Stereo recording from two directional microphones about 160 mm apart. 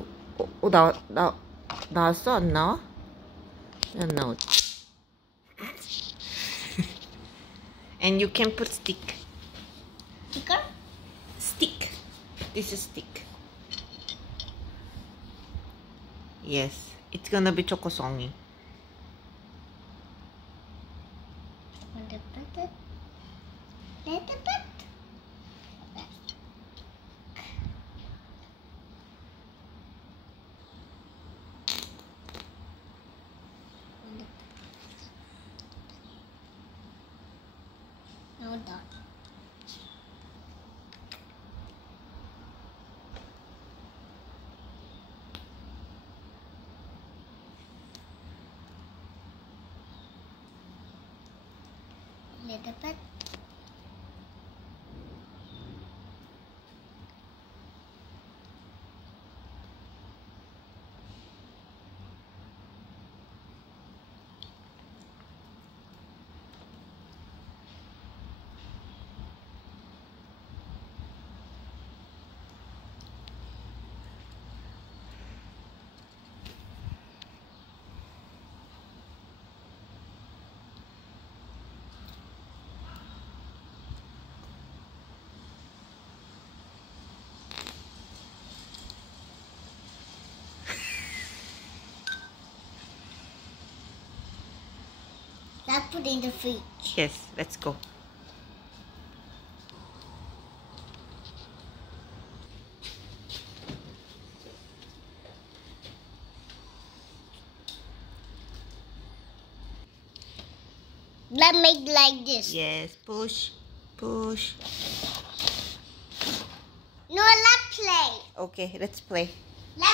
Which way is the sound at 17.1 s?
5° right (ahead or behind).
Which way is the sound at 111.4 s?
Centre (ahead or behind).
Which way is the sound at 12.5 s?
15° right (ahead or behind).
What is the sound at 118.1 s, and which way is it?
A woman's voice, 15° right (ahead or behind).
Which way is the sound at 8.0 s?
15° right (ahead or behind).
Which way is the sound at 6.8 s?
5° left (ahead or behind).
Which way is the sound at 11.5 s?
40° right (ahead or behind).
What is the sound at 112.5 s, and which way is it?
A woman's voice, 15° right (ahead or behind).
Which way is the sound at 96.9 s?
5° right (ahead or behind).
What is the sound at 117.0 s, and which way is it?
A child's voice, 10° left (ahead or behind).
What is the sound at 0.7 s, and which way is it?
Speech, 10° left (ahead or behind).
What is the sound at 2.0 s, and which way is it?
Speech, 10° right (ahead or behind).